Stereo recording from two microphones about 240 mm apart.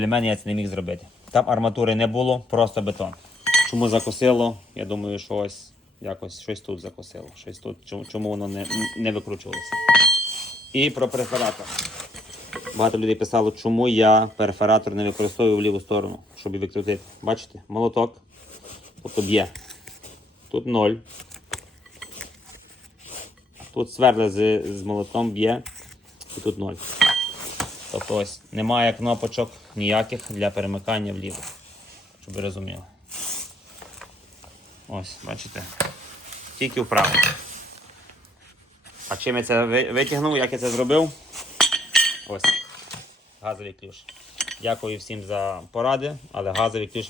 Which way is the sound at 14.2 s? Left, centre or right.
Right.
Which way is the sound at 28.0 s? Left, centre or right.
Centre.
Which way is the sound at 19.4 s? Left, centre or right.
Centre.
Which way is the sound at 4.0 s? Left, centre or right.
Centre.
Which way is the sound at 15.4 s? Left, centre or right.
Left.